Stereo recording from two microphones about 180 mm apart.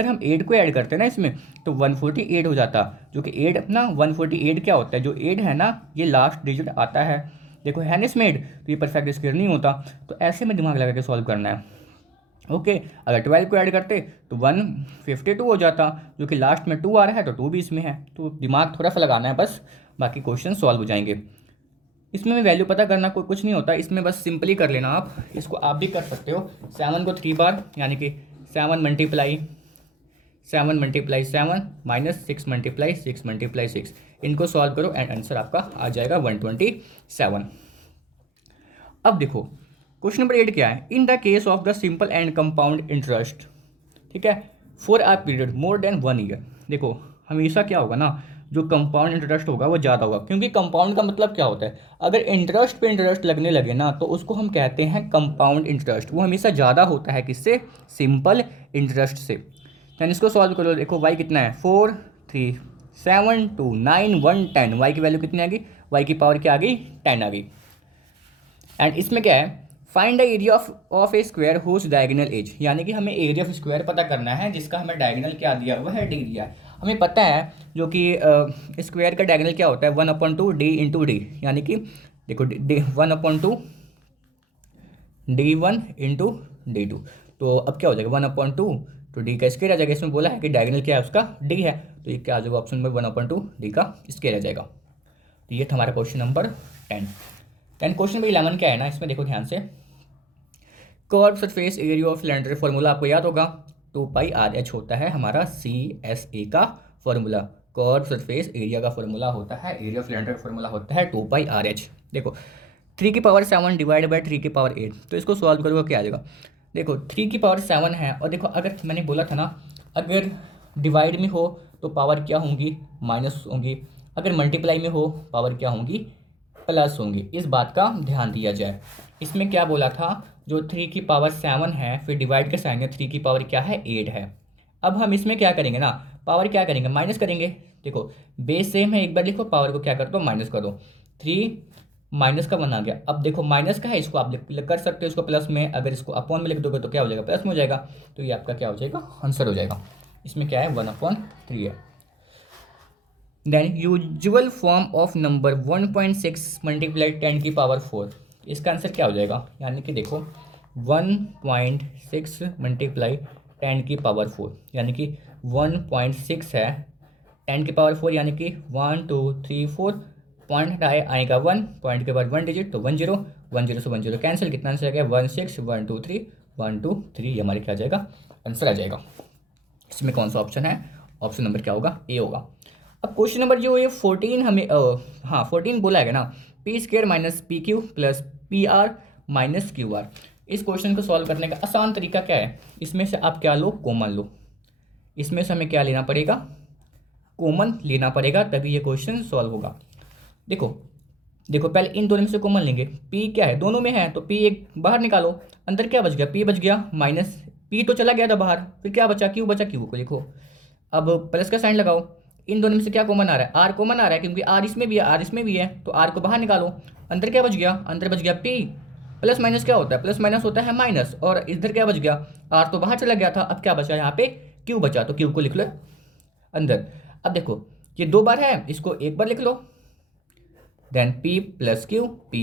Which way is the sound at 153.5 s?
50° right (ahead or behind).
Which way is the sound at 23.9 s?
55° right (ahead or behind).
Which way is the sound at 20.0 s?
40° right (ahead or behind).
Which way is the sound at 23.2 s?
40° right (ahead or behind).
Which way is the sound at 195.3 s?
45° right (ahead or behind).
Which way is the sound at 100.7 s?
55° right (ahead or behind).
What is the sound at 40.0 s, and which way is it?
Speech, 50° right (ahead or behind).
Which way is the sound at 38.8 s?
50° right (ahead or behind).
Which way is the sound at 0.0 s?
40° right (ahead or behind).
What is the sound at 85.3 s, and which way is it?
Speech, 45° right (ahead or behind).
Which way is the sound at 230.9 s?
45° right (ahead or behind).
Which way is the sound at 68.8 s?
40° right (ahead or behind).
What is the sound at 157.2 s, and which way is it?
Speech, 30° right (ahead or behind).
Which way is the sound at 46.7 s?
45° right (ahead or behind).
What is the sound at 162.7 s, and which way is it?
Speech, 45° right (ahead or behind).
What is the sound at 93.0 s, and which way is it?
Speech, 55° right (ahead or behind).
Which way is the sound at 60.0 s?
45° right (ahead or behind).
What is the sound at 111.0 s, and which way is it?
Speech, 50° right (ahead or behind).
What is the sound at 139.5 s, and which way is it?
Speech, 40° right (ahead or behind).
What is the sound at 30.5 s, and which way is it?
Speech, 45° right (ahead or behind).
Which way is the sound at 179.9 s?
60° right (ahead or behind).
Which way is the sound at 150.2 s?
35° right (ahead or behind).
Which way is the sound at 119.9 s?
30° right (ahead or behind).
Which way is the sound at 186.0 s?
45° right (ahead or behind).